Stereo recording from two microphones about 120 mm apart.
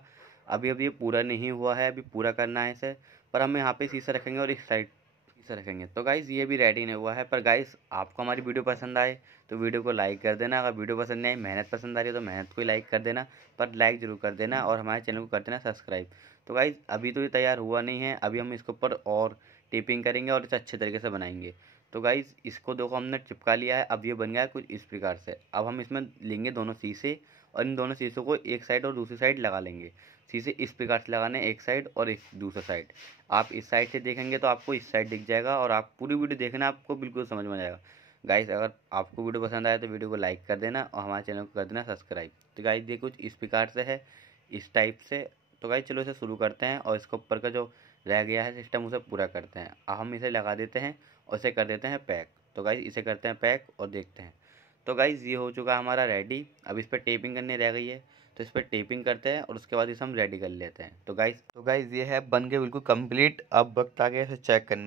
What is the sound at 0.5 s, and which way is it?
Speech, 30° right (ahead or behind).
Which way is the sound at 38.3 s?
35° right (ahead or behind).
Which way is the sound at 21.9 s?
30° right (ahead or behind).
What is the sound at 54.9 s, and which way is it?
A man's voice, 25° right (ahead or behind).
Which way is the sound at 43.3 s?
35° right (ahead or behind).